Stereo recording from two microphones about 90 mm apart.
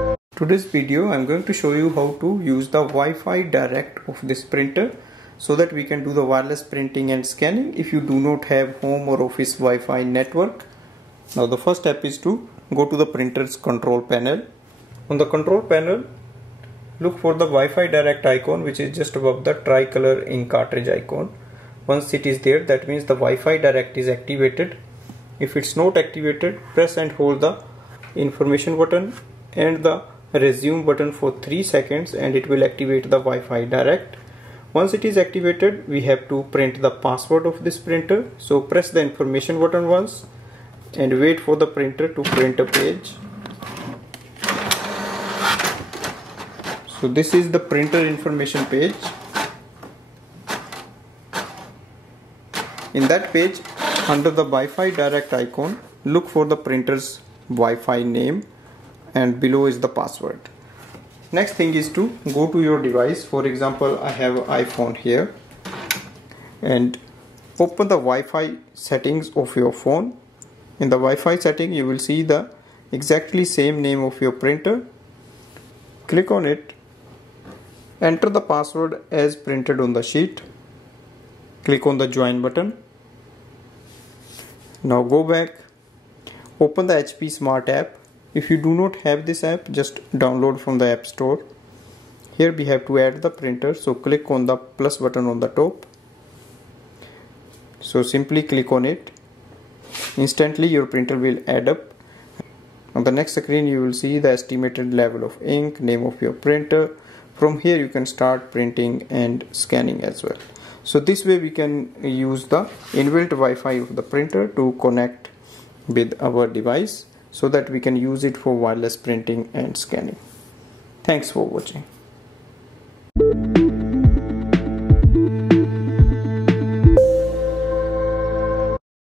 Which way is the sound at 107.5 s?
45° left (ahead or behind).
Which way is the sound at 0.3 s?
40° right (ahead or behind).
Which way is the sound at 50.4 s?
5° right (ahead or behind).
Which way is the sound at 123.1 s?
Centre (ahead or behind).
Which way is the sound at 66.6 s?
45° left (ahead or behind).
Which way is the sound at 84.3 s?
45° left (ahead or behind).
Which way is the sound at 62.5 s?
25° right (ahead or behind).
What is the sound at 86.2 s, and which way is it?
Speech, 40° left (ahead or behind).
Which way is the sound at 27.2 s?
30° right (ahead or behind).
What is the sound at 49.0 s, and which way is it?
Rub, 5° right (ahead or behind).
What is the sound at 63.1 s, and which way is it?
Speech, centre (ahead or behind).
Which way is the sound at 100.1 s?
40° left (ahead or behind).